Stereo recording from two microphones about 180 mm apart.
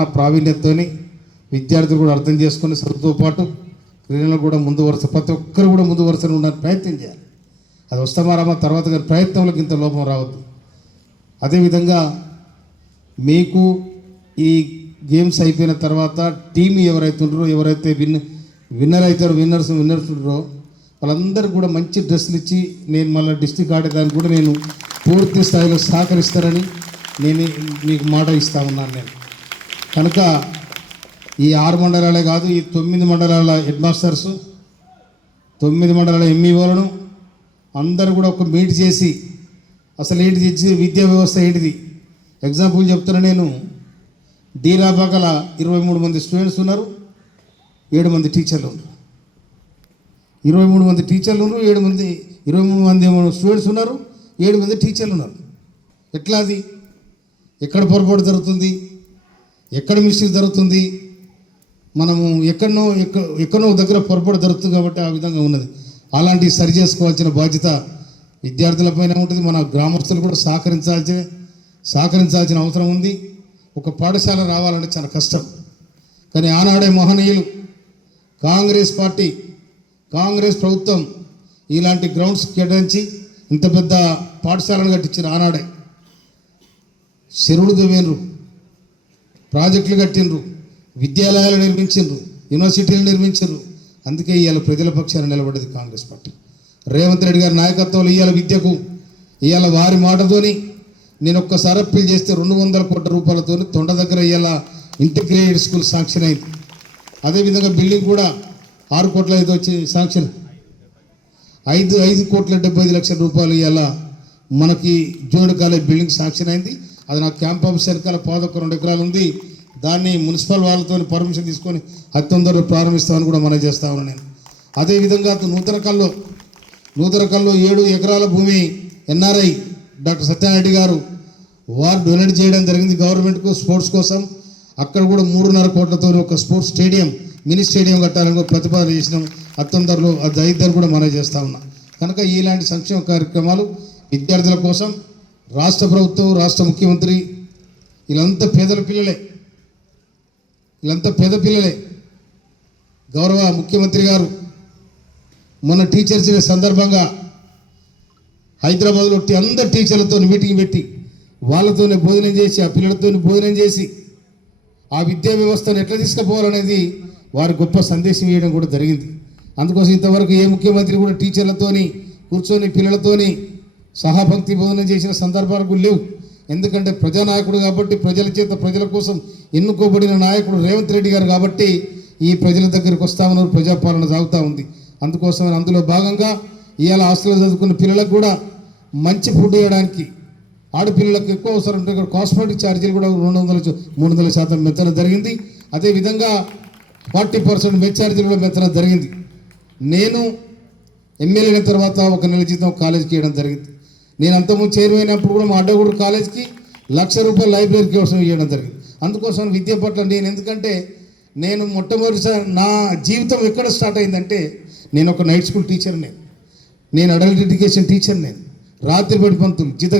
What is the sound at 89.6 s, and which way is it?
A man's voice, 55° right (ahead or behind).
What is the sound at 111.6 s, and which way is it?
A man's voice, 55° right (ahead or behind).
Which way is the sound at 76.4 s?
55° right (ahead or behind).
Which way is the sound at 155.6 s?
55° right (ahead or behind).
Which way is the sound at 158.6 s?
55° right (ahead or behind).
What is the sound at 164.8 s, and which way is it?
A man's voice, 50° right (ahead or behind).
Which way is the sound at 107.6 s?
55° right (ahead or behind).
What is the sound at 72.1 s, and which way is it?
A man's voice, 55° right (ahead or behind).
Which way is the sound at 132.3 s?
60° right (ahead or behind).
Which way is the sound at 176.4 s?
55° right (ahead or behind).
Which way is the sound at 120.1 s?
55° right (ahead or behind).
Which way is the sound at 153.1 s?
55° right (ahead or behind).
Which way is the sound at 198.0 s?
50° right (ahead or behind).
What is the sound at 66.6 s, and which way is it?
A man's voice, 55° right (ahead or behind).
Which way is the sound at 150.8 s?
55° right (ahead or behind).